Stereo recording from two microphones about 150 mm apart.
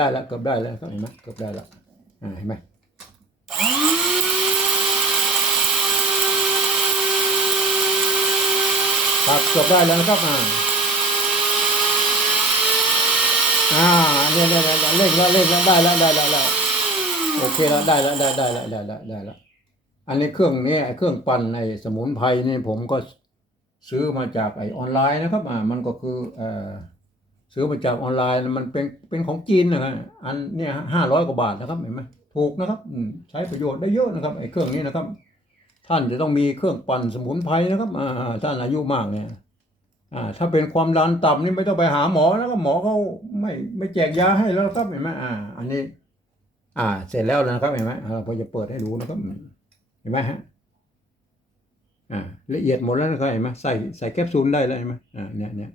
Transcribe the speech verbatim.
ได้แล้วเกือบได้แล้วเห็นไหมเกือบได้แล้วอ่าเห็นไหมตัดเกือบได้แล้วนะครับอ่าอ่าเนี่ยเนี่ยเร่งแล้วเร่งแล้วได้แล้วได้แล้วได้โอเคแล้วได้แล้วได้ได้แล้วได้แล้วได้แล้วอันนี้เครื่องนี้ไอ้เครื่องปั่นในสมุนไพรนี่ผมก็ซื้อมาจากไอ้ออนไลน์นะครับอ่ามันก็คือเอ่อซื้อมาจากออนไลน์มันเป็นเป็นของจีนนะฮะอันเนี่ยห้าร้อยกว่าบาทนะครับเห็นไหมถูกนะครับใช้ประโยชน์ได้เยอะนะครับไอ้เครื่องนี้นะครับท่านจะต้องมีเครื่องปั่นสมุนไพรนะครับอ่าท่านอายุมากเนี่ยอ่าถ้าเป็นความดันต่ำนี่ไม่ต้องไปหาหมอนะครับหมอเขาไม่ไม่แจกยาให้แล้วครับเห็นไหมอ่าอันนี้อ่าเสร็จแล้วนะครับเห็นไหมเราพอจะเปิดให้ดูนะครับเห็นไหมฮะอ่าละเอียดหมดแล้วนะครับเห็นไหมใส่ใส่แคปซูลได้แล้วเห็นไหมอ่าเนี่ยเนี่ย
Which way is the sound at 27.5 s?
35° left (ahead or behind).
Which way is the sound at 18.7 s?
35° left (ahead or behind).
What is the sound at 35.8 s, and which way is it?
Speech, 40° left (ahead or behind).